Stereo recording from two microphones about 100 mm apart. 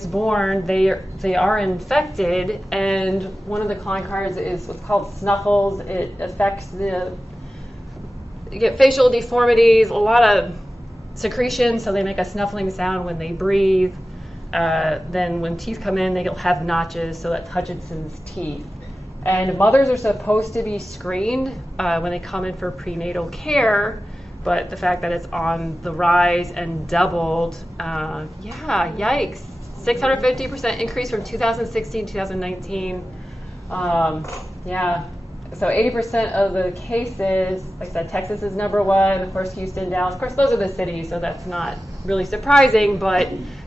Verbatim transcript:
born, they they are infected, and one of the calling cards is what's called snuffles. It affects the, you get facial deformities, a lot of secretion, so they make a snuffling sound when they breathe. Uh, then when teeth come in, they'll have notches, so that's Hutchinson's teeth. And mothers are supposed to be screened uh, when they come in for prenatal care, but the fact that it's on the rise and doubled, uh, yeah, yikes. six hundred fifty percent increase from two thousand sixteen to two thousand nineteen. Um, yeah, so eighty percent of the cases, like I said, Texas is number one, of course Houston, Dallas, of course those are the cities, so that's not really surprising, but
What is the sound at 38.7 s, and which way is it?
A woman's voice, 15° left (ahead or behind).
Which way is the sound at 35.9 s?
Centre (ahead or behind).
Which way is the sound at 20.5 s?
15° left (ahead or behind).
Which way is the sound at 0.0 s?
Centre (ahead or behind).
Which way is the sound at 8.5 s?
Centre (ahead or behind).